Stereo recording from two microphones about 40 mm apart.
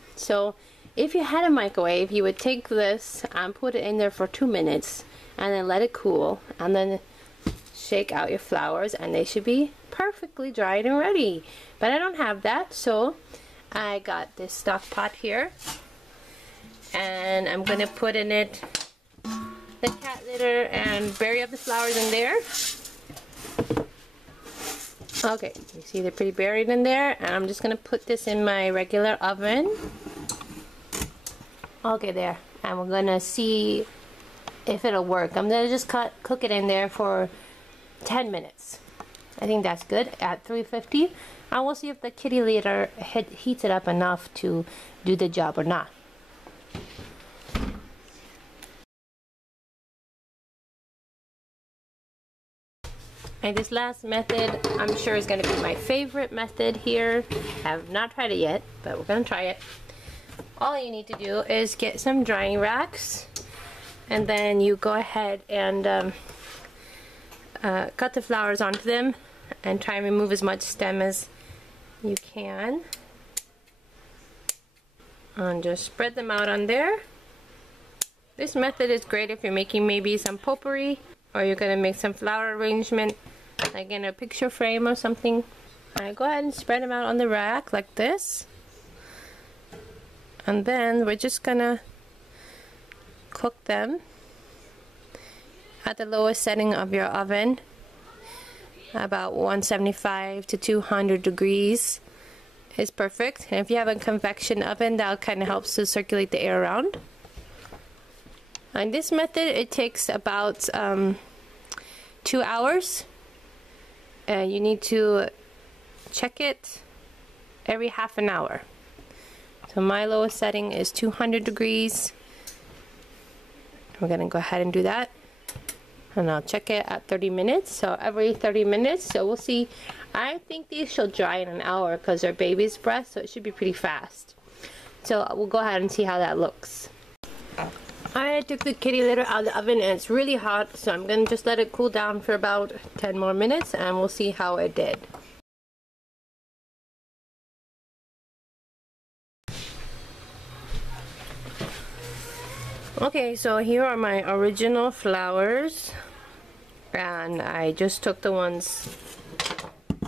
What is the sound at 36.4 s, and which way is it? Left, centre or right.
Speech, left.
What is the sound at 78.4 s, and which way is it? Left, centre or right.
Speech, right.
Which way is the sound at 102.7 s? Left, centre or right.
Right.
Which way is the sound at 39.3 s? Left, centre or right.
Centre.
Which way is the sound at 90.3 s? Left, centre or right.
Right.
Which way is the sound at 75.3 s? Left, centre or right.
Centre.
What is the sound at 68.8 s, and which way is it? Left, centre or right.
Speech, right.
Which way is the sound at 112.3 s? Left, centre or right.
Centre.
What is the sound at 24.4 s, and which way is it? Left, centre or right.
Speech, centre.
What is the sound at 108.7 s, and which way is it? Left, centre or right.
Speech, centre.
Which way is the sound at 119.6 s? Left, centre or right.
Centre.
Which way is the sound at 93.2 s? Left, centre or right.
Centre.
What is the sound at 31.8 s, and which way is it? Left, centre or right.
A woman's voice, left.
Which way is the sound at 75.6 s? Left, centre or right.
Right.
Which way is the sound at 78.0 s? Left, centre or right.
Centre.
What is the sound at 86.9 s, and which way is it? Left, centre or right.
A woman's voice, centre.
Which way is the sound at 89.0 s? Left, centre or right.
Right.